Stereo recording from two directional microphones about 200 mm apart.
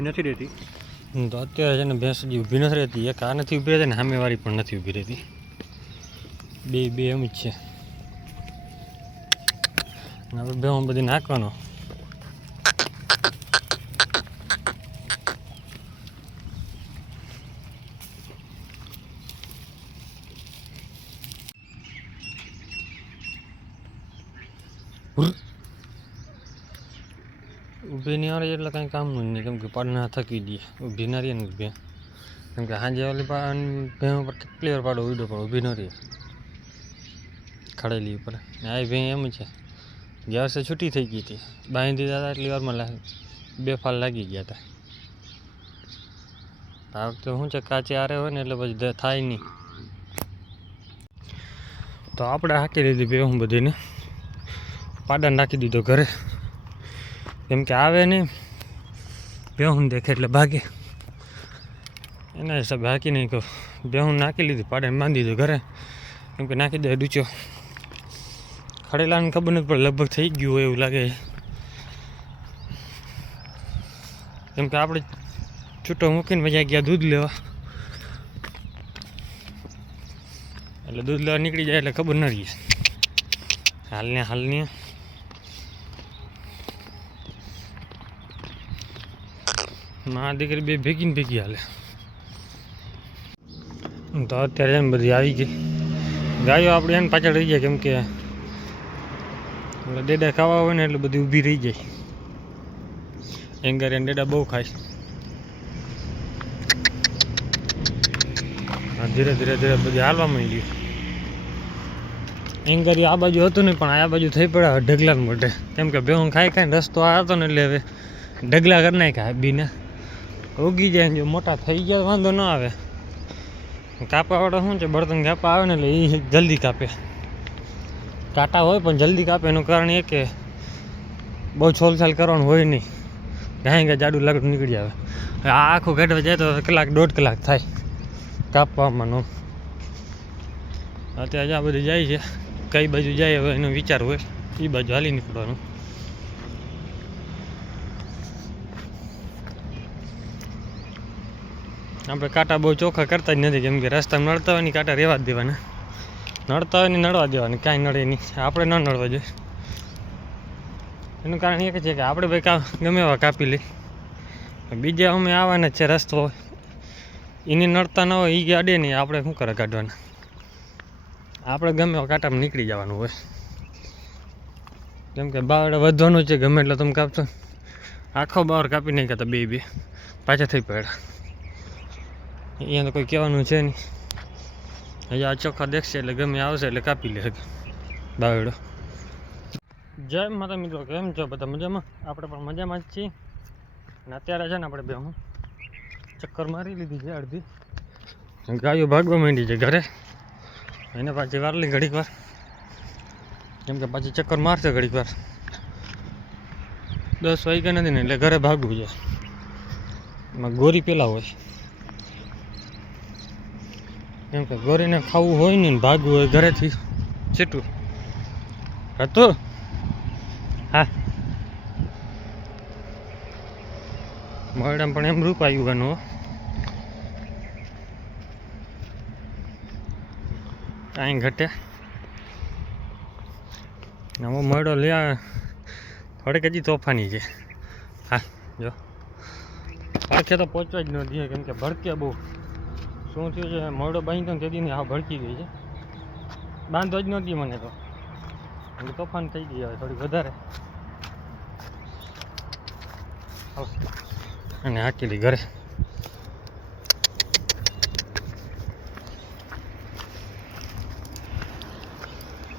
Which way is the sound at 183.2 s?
10° left (ahead or behind).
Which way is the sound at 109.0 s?
10° left (ahead or behind).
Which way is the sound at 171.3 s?
25° left (ahead or behind).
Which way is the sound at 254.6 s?
Centre (ahead or behind).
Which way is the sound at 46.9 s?
Centre (ahead or behind).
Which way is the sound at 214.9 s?
45° left (ahead or behind).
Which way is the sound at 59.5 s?
10° left (ahead or behind).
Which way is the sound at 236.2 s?
10° left (ahead or behind).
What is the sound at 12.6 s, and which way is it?
Rodents, centre (ahead or behind).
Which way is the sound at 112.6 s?
25° left (ahead or behind).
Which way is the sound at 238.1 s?
5° left (ahead or behind).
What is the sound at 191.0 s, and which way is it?
Speech, 5° right (ahead or behind).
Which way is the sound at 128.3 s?
25° left (ahead or behind).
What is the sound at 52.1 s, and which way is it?
Speech, 20° left (ahead or behind).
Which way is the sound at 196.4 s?
5° right (ahead or behind).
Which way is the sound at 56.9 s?
5° left (ahead or behind).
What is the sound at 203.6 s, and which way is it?
Speech, 20° left (ahead or behind).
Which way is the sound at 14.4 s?
25° right (ahead or behind).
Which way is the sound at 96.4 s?
Centre (ahead or behind).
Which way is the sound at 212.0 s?
35° left (ahead or behind).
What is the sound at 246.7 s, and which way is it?
Speech, centre (ahead or behind).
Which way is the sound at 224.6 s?
5° left (ahead or behind).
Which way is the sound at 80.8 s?
Centre (ahead or behind).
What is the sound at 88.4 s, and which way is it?
Clip-clop, 5° right (ahead or behind).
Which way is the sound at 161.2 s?
15° left (ahead or behind).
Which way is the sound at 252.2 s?
Centre (ahead or behind).